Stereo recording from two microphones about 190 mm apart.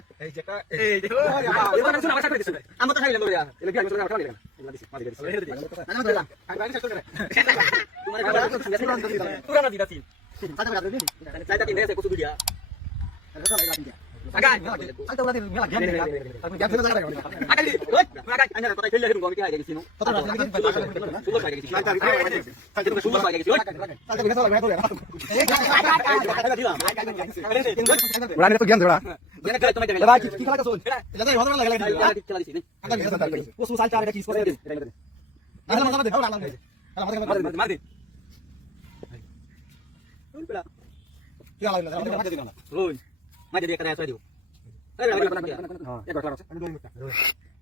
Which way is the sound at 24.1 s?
40° right (ahead or behind).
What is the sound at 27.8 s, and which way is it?
Speech, centre (ahead or behind).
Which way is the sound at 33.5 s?
40° right (ahead or behind).